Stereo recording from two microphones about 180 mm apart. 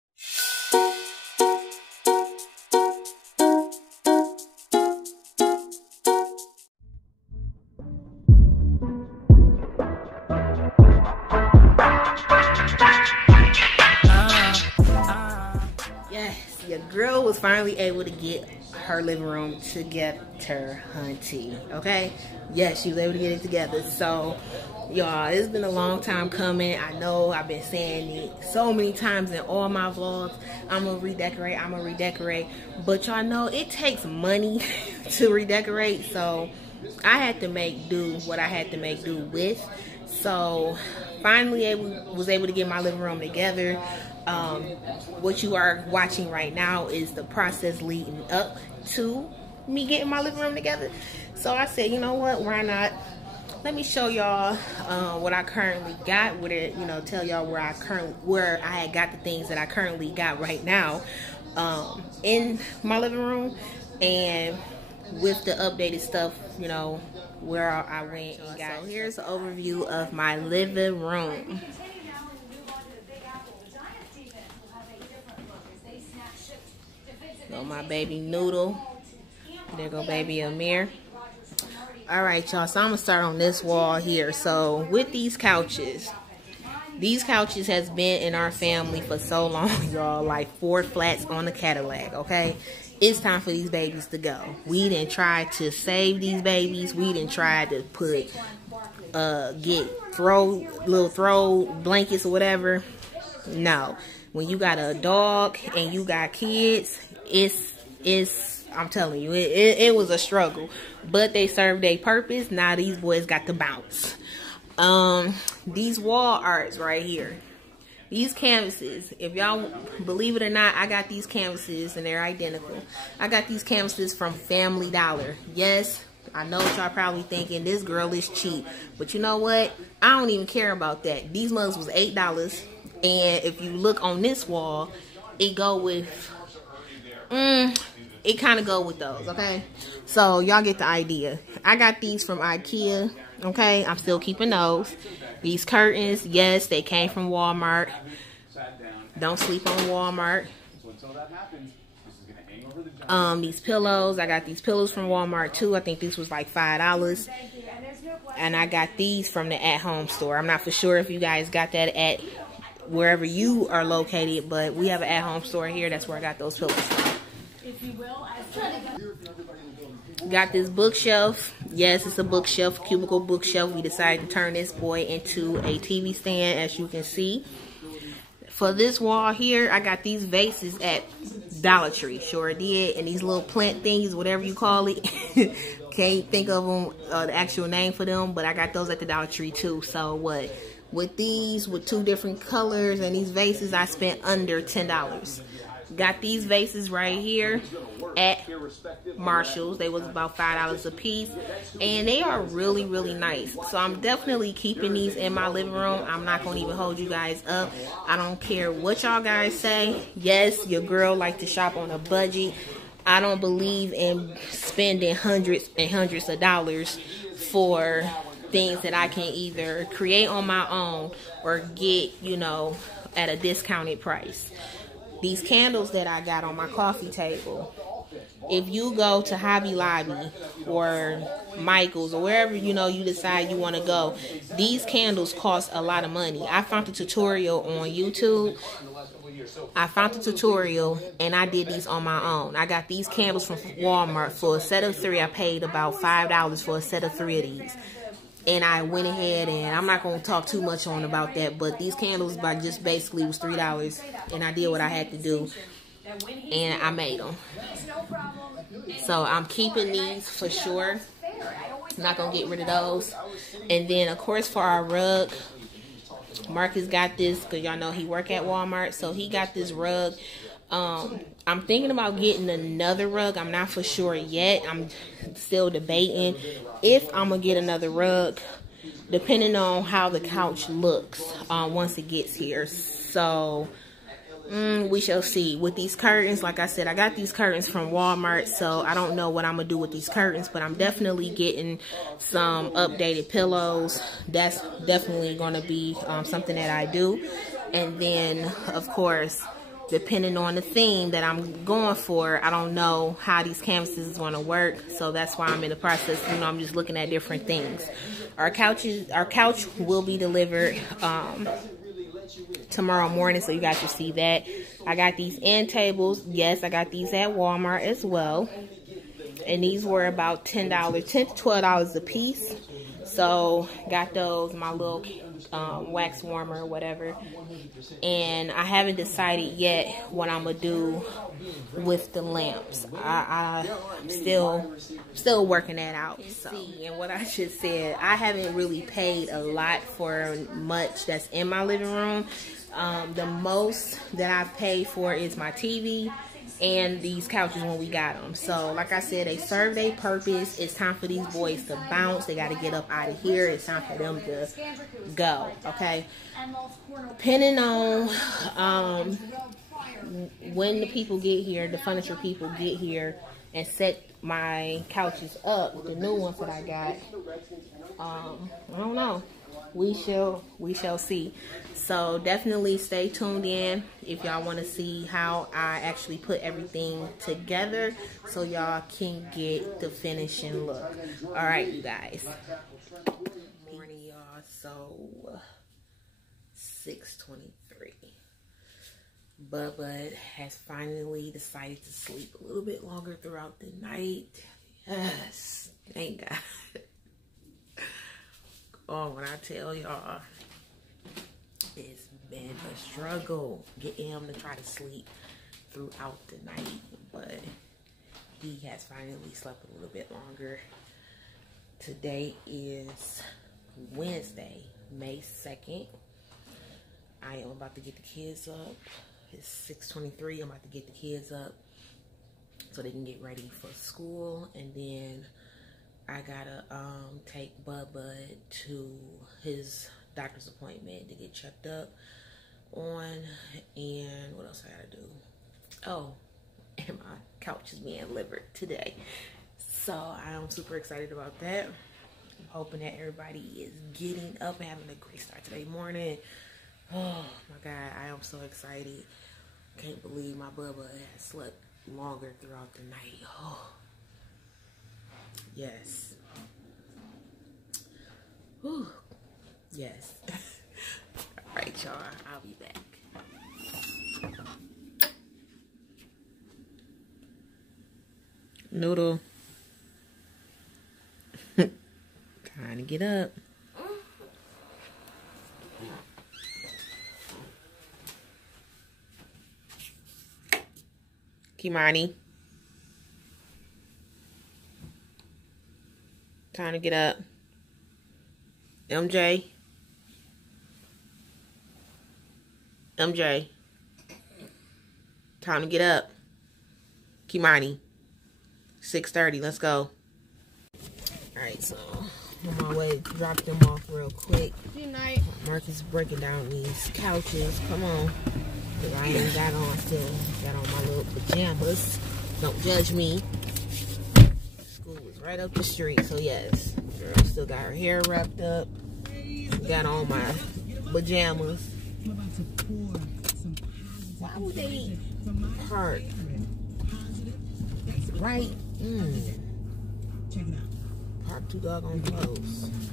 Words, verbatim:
Your girl was finally able to get her living room together, hunty. Okay? Yes, she was able to get it together. So, y'all, it's been a long time coming. I know I've been saying it so many times in all my vlogs. I'm gonna redecorate, I'm gonna redecorate. But y'all know it takes money to redecorate. So, I had to make do what I had to make do with. So, finally able, was able to get my living room together. Um, what you are watching right now is the process leading up to me getting my living room together. So I said, you know what, why not? Let me show y'all uh, what I currently got with it. You know, tell y'all where I currently where I had got the things that I currently got right now um, in my living room, and with the updated stuff, you know, where I went and got. So here's an overview of my living room. So my baby Noodle. There go baby Amir. Alright, y'all. So I'm going to start on this wall here. So with these couches. These couches has been in our family for so long, y'all. Like four flats on the Cadillac, okay? It's time for these babies to go. We didn't try to save these babies. We didn't try to put, uh, get throw, little throw blankets or whatever. No. When you got a dog and you got kids, it's, it's, I'm telling you, it, it, it was a struggle. But they served their purpose. Now these boys got to bounce. Um, these wall arts right here. These canvases, if y'all believe it or not, I got these canvases and they're identical. I got these canvases from Family Dollar. Yes, I know y'all probably thinking this girl is cheap. But you know what? I don't even care about that. These mugs was eight dollars. And if you look on this wall, it go with, mm, it kind of go with those, okay? So, y'all get the idea. I got these from IKEA, okay? I'm still keeping those. These curtains, yes, they came from Walmart. Don't sleep on Walmart. Um, these pillows, I got these pillows from Walmart too. I think this was like five dollars. And I got these from the At Home store. I'm not for sure if you guys got that at wherever you are located, but we have an At Home store here. That's where I got those pillows from. Got this bookshelf. Yes, it's a bookshelf, cubicle bookshelf. We decided to turn this boy into a T V stand, as you can see. For this wall here, I got these vases at Dollar Tree. Sure did. And these little plant things, whatever you call it. Can't think of them, uh, the actual name for them, but I got those at the Dollar Tree too. So what? With these, with two different colors and these vases, I spent under ten dollars. Got these vases right here at Marshall's. They was about five dollars a piece. And they are really, really nice. So I'm definitely keeping these in my living room. I'm not going to even hold you guys up. I don't care what y'all guys say. Yes, your girl like to shop on a budget. I don't believe in spending hundreds and hundreds of dollars for things that I can either create on my own or get, you know, at a discounted price. These candles that I got on my coffee table, if you go to Hobby Lobby or Michael's or wherever, you know, you decide you want to go, these candles cost a lot of money. I found the tutorial on YouTube. I found the tutorial and I did these on my own. I got these candles from Walmart. For a set of three, I paid about five dollars for a set of three of these. And I went ahead and I'm not going to talk too much on about that, but these candles by just basically was three dollars, and I did what I had to do and I made them. So I'm keeping these for sure. Not going to get rid of those. And then of course for our rug, Marcus got this because y'all know he work at Walmart, so he got this rug. Um, I'm thinking about getting another rug. I'm not for sure yet. I'm still debating if I'm going to get another rug, depending on how the couch looks uh, once it gets here. So, Mm, we shall see. With these curtains, like I said, I got these curtains from Walmart, so I don't know what I'm gonna do with these curtains, but I'm definitely getting some updated pillows. That's definitely gonna be um, something that I do. And then, of course, depending on the theme that I'm going for, I don't know how these canvases is going to work, so that's why I'm in the process. You know, I'm just looking at different things. Our couches, our couch will be delivered um, tomorrow morning, so you guys will see that. I got these end tables. Yes, I got these at Walmart as well, and these were about ten dollars, ten to twelve dollars a piece. So got those, my little um, wax warmer or whatever. And I haven't decided yet what I'm gonna do with the lamps. I, I'm still still working that out. So, and what I just said, I haven't really paid a lot for much that's in my living room. Um, the most that I've paid for is my T V and these couches when we got them. So like I said, they serve their purpose. It's time for these boys to bounce. They got to get up out of here. It's time for them to go, okay? Depending on um, when the people get here, the furniture people get here and set my couches up, the new ones that I got, um, I don't know. We shall, we shall see. So definitely stay tuned in if y'all want to see how I actually put everything together, so y'all can get the finishing look. All right, you guys. Good morning, y'all. So six twenty-three. Bubba has finally decided to sleep a little bit longer throughout the night. Yes, thank God. Oh, when I tell y'all, it's been a struggle getting him to try to sleep throughout the night, but he has finally slept a little bit longer. Today is Wednesday, May second. I am about to get the kids up. It's six twenty-three. I'm about to get the kids up so they can get ready for school, and then I gotta um, take Bubba to his doctor's appointment to get checked up on. And what else I gotta do? Oh, and my couch is being delivered today. So I am super excited about that. I'm hoping that everybody is getting up and having a great start today morning. Oh my God, I am so excited. Can't believe my Bubba has slept longer throughout the night. Oh. Yes. Whew. Yes. All right, y'all. I'll be back. Noodle. Trying to get up. Kimani. Time to get up. M J. M J. Time to get up. Kimani. six thirty. Let's go. Alright, so on my way to drop them off real quick. Good night. Marcus is breaking down these couches. Come on. Because I ain't got on still. Got on my little pajamas. Don't judge me. Right up the street, so yes, girl still got her hair wrapped up, got on my pajamas. Why would they park right? Mm. Park too doggone close.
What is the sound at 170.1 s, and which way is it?
Speech, 5° left (ahead or behind).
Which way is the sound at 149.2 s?
10° left (ahead or behind).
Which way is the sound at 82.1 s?
20° left (ahead or behind).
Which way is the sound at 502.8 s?
25° left (ahead or behind).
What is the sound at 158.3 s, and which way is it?
Speech, 10° left (ahead or behind).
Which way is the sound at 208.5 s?
15° left (ahead or behind).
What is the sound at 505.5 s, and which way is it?
Speech, 25° left (ahead or behind).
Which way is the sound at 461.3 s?
5° left (ahead or behind).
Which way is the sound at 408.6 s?
Centre (ahead or behind).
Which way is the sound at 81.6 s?
20° left (ahead or behind).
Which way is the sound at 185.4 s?
15° left (ahead or behind).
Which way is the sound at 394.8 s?
15° left (ahead or behind).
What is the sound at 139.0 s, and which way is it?
A woman's voice, 15° left (ahead or behind).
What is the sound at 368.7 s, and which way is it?
A woman's voice, 20° left (ahead or behind).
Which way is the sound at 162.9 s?
10° left (ahead or behind).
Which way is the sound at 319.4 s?
10° left (ahead or behind).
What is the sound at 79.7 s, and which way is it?
A woman's voice, 5° left (ahead or behind).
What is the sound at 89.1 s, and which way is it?
Speech, 10° left (ahead or behind).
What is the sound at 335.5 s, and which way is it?
A woman's voice, 10° left (ahead or behind).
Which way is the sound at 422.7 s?
5° left (ahead or behind).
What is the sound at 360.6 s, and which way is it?
A woman's voice, 25° left (ahead or behind).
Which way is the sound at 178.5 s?
10° left (ahead or behind).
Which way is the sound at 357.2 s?
20° left (ahead or behind).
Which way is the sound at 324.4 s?
10° left (ahead or behind).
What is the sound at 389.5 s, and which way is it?
A woman's voice, 10° left (ahead or behind).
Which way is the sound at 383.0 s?
10° left (ahead or behind).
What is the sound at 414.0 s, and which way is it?
Speech, 10° left (ahead or behind).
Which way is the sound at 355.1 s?
10° left (ahead or behind).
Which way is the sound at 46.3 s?
10° left (ahead or behind).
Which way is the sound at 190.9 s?
20° left (ahead or behind).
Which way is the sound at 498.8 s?
Centre (ahead or behind).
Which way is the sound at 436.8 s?
5° left (ahead or behind).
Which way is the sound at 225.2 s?
15° right (ahead or behind).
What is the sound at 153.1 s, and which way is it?
Speech, 10° left (ahead or behind).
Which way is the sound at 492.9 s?
10° left (ahead or behind).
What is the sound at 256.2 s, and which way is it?
A woman's voice, centre (ahead or behind).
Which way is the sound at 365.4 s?
20° left (ahead or behind).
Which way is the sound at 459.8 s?
15° left (ahead or behind).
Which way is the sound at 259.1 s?
10° left (ahead or behind).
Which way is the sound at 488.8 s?
5° left (ahead or behind).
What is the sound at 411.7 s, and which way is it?
Speech, 15° left (ahead or behind).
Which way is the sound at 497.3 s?
Centre (ahead or behind).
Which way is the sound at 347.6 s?
5° left (ahead or behind).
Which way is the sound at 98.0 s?
20° left (ahead or behind).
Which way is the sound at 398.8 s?
5° left (ahead or behind).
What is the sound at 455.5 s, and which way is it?
Speech, 10° left (ahead or behind).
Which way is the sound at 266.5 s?
Centre (ahead or behind).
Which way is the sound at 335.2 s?
25° left (ahead or behind).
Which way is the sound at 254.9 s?
15° left (ahead or behind).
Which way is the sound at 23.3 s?
15° left (ahead or behind).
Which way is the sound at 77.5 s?
Centre (ahead or behind).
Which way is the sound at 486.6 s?
5° left (ahead or behind).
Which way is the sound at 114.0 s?
20° left (ahead or behind).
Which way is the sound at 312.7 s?
15° left (ahead or behind).